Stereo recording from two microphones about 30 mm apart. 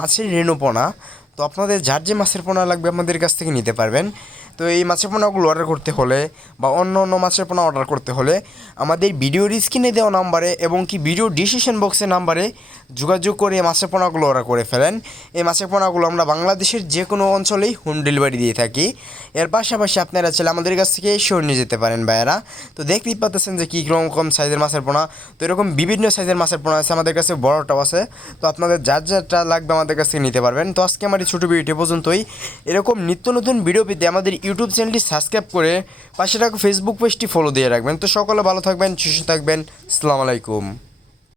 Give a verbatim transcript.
মাছের রেণু পোনা। তো আপনাদের যার যে মাছের পোনা লাগবে আমাদের কাছ থেকে নিতে পারবেন। তো এই মাছের পোনাগুলো অর্ডার করতে হলে বা অন্য অন্য মাছের পোনা অর্ডার করতে হলে আমাদের ভিডিওর স্ক্রিনে দেওয়া নাম্বারে এবং কি ভিডিও ডিসক্রিপশন বক্সের নাম্বারে যোগাযোগ করে এই মাছের পোনাগুলো অর্ডার করে ফেলেন। এই মাছের পোনাগুলো আমরা বাংলাদেশের যে কোনো অঞ্চলেই হোম ডেলিভারি দিয়ে থাকি। এর পাশাপাশি আপনারা চাইলে আমাদের কাছ থেকে এসেও নিয়ে যেতে পারেন ভাইয়েরা। তো দেখতেই পাচ্ছেন যে কী রকম সাইজের মাছের পোনা। তো এরকম বিভিন্ন সাইজের মাছের পোনা আছে আমাদের কাছে, বড়টাও আছে। তো আপনাদের যার যারটা লাগবে আমাদের কাছ থেকে নিতে পারবেন। তো আজকে আমার এই ছোটো ভিডিওটি পর্যন্তই। এরকম নিত্য নতুন ভিডিও পেতে আমাদের ইউটিউব চ্যানেলটি সাবস্ক্রাইব করে পাশে রাখা ফেসবুক পেজটি ফলো দিয়ে রাখবেন। তো সকলে ভালো থাকবেন, সুস্থ থাকবেন। আসসালামু আলাইকুম।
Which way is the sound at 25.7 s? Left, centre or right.
Left.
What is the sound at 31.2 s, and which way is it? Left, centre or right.
Speech, left.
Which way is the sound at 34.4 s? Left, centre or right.
Left.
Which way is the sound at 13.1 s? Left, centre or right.
Centre.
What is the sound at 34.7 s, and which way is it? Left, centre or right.
Speech, left.